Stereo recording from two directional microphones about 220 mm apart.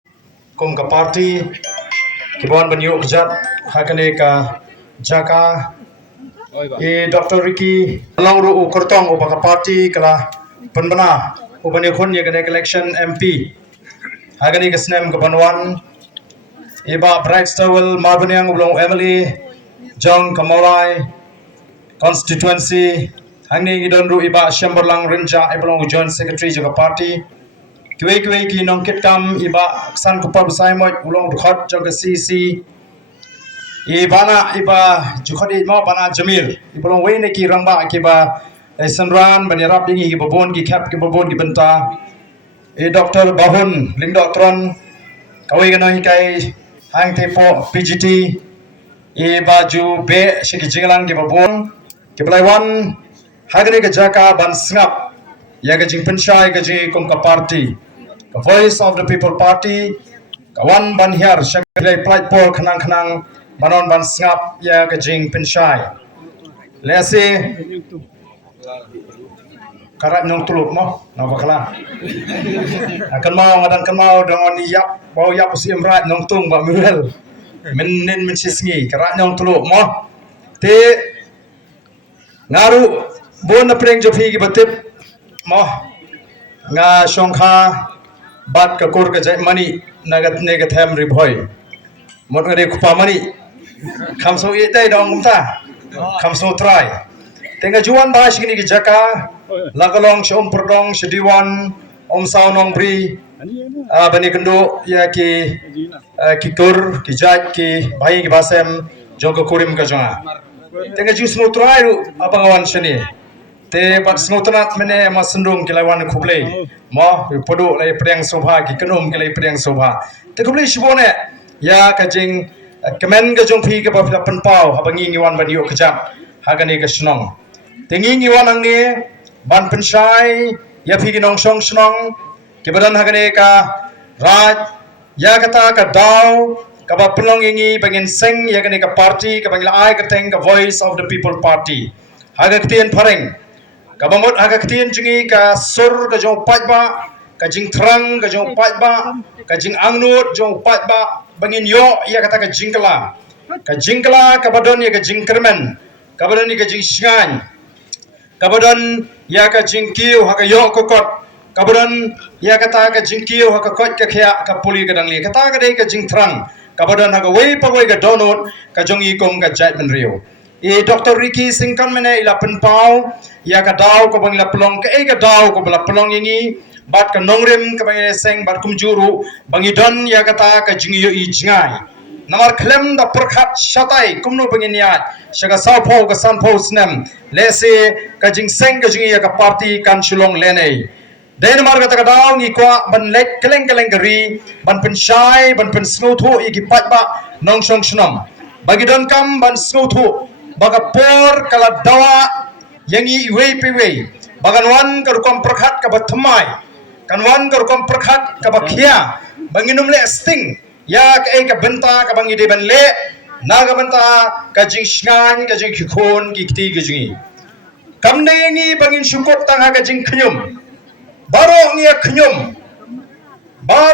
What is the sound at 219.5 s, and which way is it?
A man's voice, 40° right (ahead or behind).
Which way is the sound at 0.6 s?
40° right (ahead or behind).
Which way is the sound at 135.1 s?
55° right (ahead or behind).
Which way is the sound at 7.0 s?
50° right (ahead or behind).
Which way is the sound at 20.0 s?
55° right (ahead or behind).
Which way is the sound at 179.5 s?
55° right (ahead or behind).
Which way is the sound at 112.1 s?
55° right (ahead or behind).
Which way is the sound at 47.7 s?
60° right (ahead or behind).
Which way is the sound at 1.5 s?
45° left (ahead or behind).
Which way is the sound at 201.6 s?
55° right (ahead or behind).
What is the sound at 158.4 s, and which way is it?
A man's voice, 60° right (ahead or behind).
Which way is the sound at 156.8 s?
55° right (ahead or behind).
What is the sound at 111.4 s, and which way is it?
Speech, 45° right (ahead or behind).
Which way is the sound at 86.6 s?
55° right (ahead or behind).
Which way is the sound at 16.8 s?
55° right (ahead or behind).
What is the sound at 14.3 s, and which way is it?
A man's voice, 55° right (ahead or behind).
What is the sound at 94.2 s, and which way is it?
A man's voice, 60° right (ahead or behind).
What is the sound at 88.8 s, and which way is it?
A man's voice, 55° right (ahead or behind).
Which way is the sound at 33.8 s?
60° right (ahead or behind).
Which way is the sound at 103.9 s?
55° right (ahead or behind).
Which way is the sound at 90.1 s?
55° right (ahead or behind).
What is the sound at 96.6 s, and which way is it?
A man's voice, 50° right (ahead or behind).